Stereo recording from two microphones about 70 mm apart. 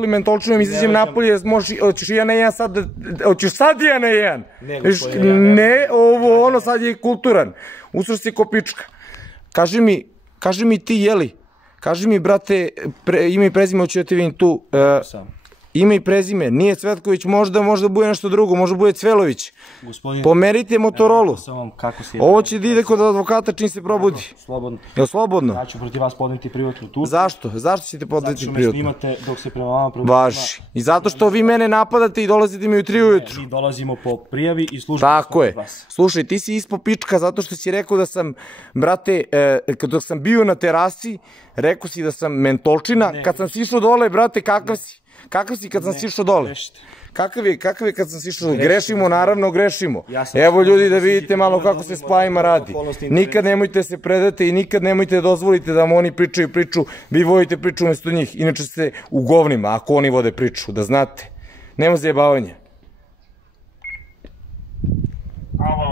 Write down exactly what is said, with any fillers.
Mentolčinom izađem napolje, hoćeš i ja na jedan sad, hoćeš sad i ja na jedan. Ne, ovo, ono sad je kulturan. Usroš si ko pička. Kaži mi, kaži mi ti, jeli, kaži mi, brate, ime i prezime, hoću da te vidim tu. Ime i prezime, nije Cvetković, možda, možda bude nešto drugo, možda bude Cvelović. Pomerite Motorolu. Ovo će da ide kod advokata čim se probudi. Slobodno. Jel slobodno? Ja ću protiv vas podneti privatnu tužbu. Zašto? Zašto ćete podneti privatnu? Zato što me snimate dok se prema vama probudima. Važi. I zato što vi mene napadate i dolazite mi u tri ujutru. Mi dolazimo po prijavi i slušamo od vas. Slušaj, ti si ispo pička zato što si rekao da sam, brate, dok sam bio na terasi, rekao si da sam mentolčina. Kad sam sišao dole, brate, kakav si? Kakav si kad sam sišao dole? Kakav je, kakav je kad sam sišao dole? Grešimo, naravno grešimo. Evo ljudi da vidite malo kako se s pajima radi. Nikad nemojte se predate i nikad nemojte dozvolite da vam oni pričaju priču. Vi vodite priču umjesto njih. Inače ste u govnima ako oni vode priču, da znate. Nema zajebavanja.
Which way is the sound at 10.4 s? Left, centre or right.
Centre.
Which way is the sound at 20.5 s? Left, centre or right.
Centre.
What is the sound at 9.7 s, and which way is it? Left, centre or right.
A man's voice, centre.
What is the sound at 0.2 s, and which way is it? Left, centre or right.
A man's voice, left.